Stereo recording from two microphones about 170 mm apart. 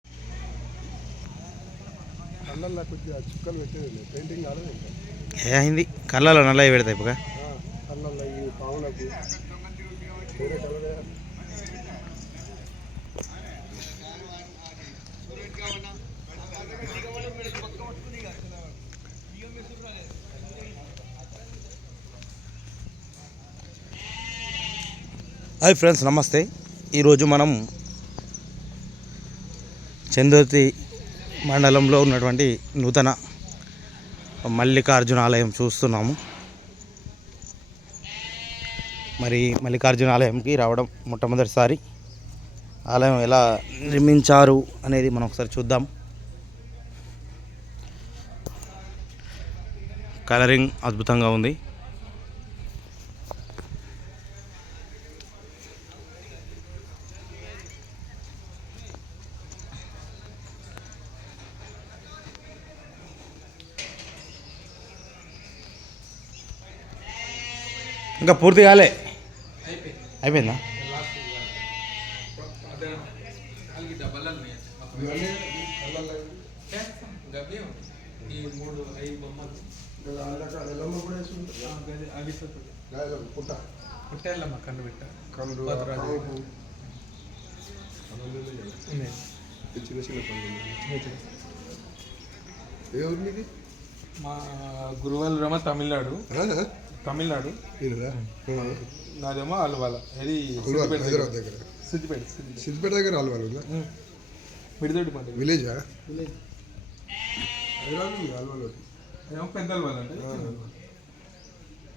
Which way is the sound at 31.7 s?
10° right (ahead or behind).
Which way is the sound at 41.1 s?
5° right (ahead or behind).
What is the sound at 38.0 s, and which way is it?
Sheep, 75° right (ahead or behind).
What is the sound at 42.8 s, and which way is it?
Speech, centre (ahead or behind).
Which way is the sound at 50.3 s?
Centre (ahead or behind).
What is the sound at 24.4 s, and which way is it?
Sheep, 45° right (ahead or behind).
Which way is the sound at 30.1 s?
20° right (ahead or behind).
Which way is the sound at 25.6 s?
10° right (ahead or behind).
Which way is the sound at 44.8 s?
10° right (ahead or behind).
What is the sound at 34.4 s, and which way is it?
Speech, 5° right (ahead or behind).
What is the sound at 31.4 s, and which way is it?
Speech, 20° right (ahead or behind).